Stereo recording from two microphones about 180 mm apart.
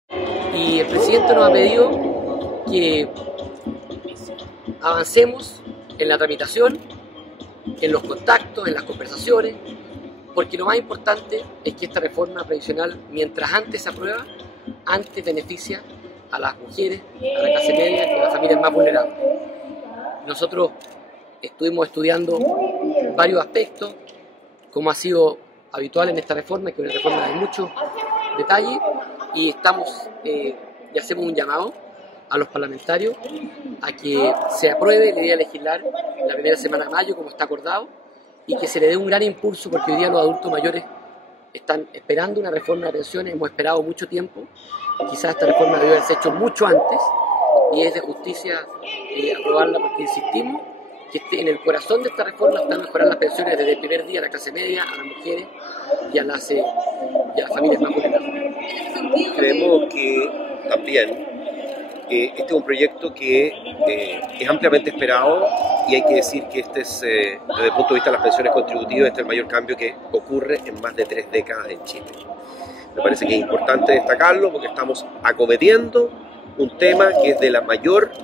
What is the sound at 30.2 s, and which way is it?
Speech, 25° right (ahead or behind).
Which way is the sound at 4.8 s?
25° right (ahead or behind).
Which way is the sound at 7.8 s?
25° right (ahead or behind).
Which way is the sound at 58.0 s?
35° left (ahead or behind).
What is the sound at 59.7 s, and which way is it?
Speech, 15° left (ahead or behind).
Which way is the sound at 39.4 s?
30° right (ahead or behind).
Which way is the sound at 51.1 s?
20° right (ahead or behind).